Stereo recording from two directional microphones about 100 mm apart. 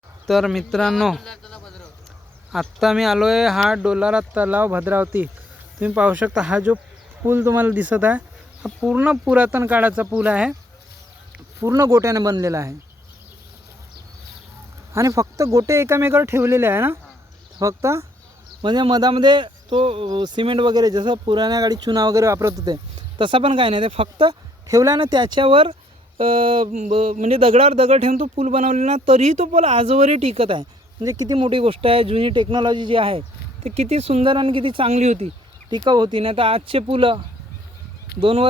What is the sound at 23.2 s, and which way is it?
Speech, 55° right (ahead or behind).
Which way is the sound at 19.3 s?
50° right (ahead or behind).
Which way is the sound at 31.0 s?
40° right (ahead or behind).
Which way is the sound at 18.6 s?
50° right (ahead or behind).